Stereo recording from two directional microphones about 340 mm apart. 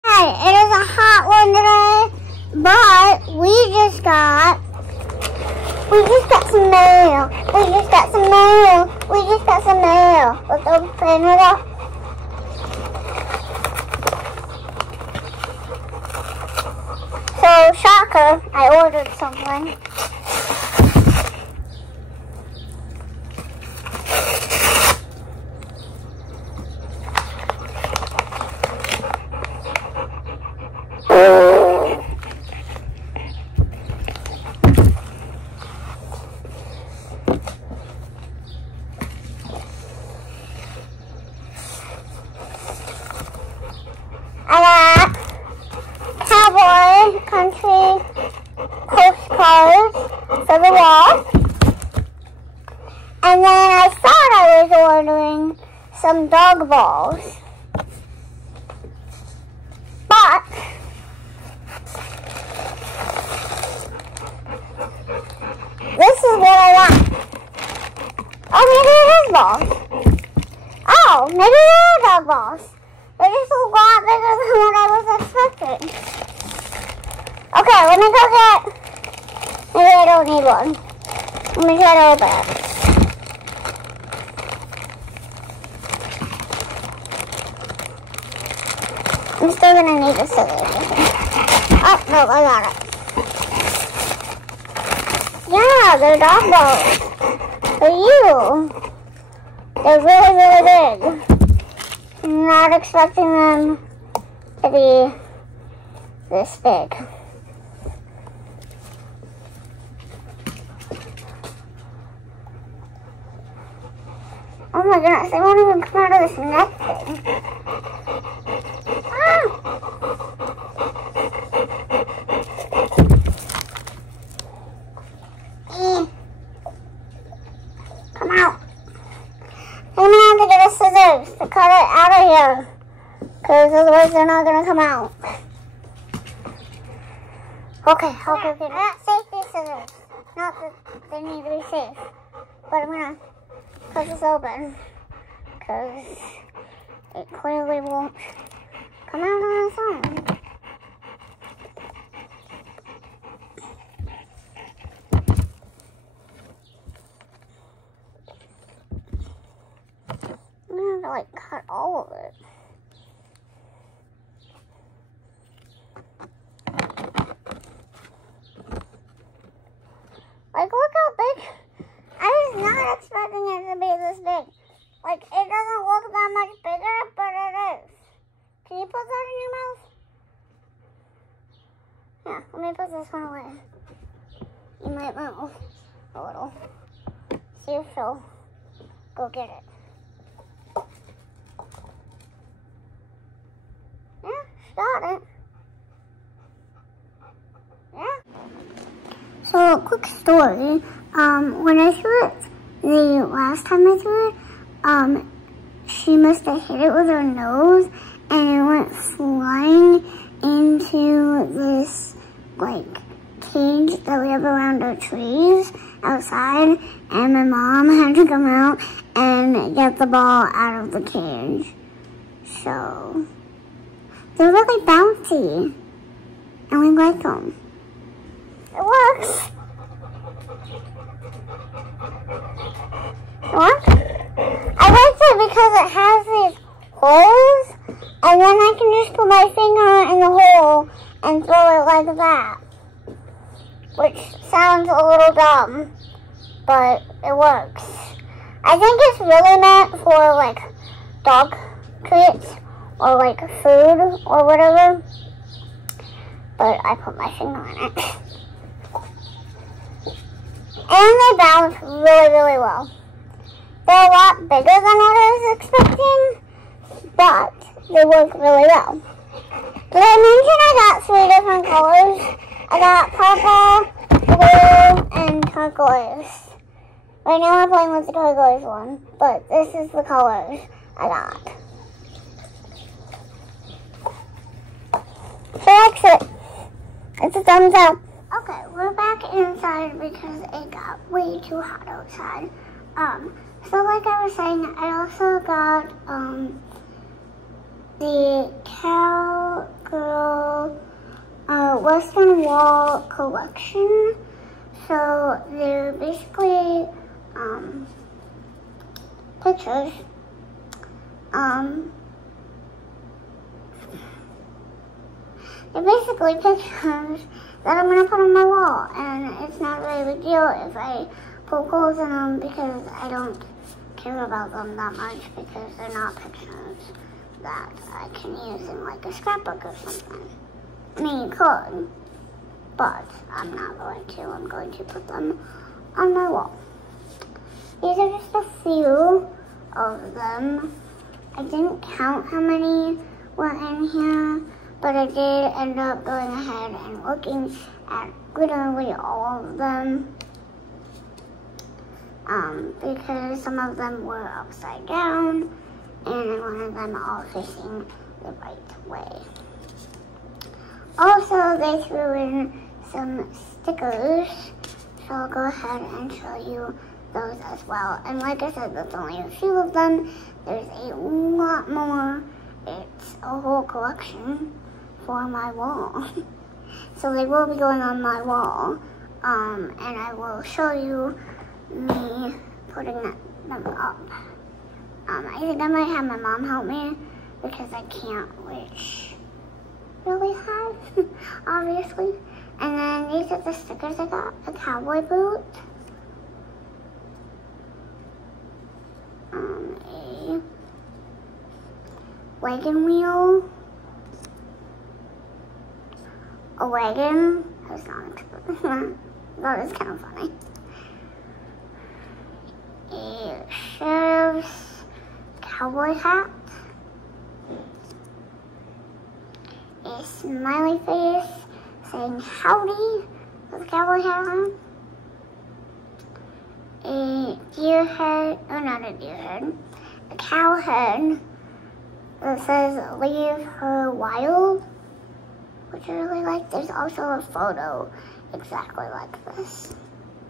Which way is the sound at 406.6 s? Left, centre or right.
Centre.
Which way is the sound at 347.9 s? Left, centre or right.
Centre.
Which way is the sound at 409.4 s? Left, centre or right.
Centre.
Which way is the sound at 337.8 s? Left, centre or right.
Centre.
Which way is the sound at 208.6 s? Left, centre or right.
Centre.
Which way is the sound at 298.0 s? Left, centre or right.
Centre.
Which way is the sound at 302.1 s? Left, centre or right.
Centre.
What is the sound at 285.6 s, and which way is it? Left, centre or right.
A child's voice, centre.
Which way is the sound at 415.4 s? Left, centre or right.
Centre.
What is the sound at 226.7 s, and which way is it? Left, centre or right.
A woman's voice, centre.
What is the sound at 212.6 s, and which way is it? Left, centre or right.
A child's voice, centre.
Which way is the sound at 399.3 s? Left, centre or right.
Centre.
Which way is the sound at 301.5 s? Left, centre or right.
Centre.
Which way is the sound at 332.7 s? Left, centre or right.
Centre.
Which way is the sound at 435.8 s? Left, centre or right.
Centre.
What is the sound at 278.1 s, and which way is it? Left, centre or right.
A child's voice, centre.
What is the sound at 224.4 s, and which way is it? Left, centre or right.
A woman's voice, centre.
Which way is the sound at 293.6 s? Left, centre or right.
Centre.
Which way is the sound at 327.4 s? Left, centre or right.
Centre.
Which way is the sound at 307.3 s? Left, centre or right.
Centre.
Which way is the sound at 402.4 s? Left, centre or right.
Centre.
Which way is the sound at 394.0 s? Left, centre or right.
Centre.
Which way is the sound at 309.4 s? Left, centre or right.
Centre.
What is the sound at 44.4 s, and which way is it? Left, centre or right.
Wail, centre.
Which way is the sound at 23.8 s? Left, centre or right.
Centre.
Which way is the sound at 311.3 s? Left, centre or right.
Centre.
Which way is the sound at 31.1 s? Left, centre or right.
Centre.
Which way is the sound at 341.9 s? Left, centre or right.
Centre.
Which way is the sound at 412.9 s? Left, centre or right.
Centre.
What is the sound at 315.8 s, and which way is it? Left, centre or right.
A child's voice, centre.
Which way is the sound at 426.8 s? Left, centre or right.
Centre.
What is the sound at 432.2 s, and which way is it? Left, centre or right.
A child's voice, centre.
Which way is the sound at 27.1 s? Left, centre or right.
Centre.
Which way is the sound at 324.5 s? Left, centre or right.
Centre.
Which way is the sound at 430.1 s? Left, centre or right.
Centre.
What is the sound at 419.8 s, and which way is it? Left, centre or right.
A child's voice, centre.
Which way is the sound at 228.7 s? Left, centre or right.
Centre.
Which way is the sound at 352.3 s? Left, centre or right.
Centre.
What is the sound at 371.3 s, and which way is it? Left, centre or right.
A child's voice, centre.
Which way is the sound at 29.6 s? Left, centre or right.
Left.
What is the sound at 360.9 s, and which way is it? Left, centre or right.
A woman's voice, centre.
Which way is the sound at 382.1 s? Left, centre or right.
Centre.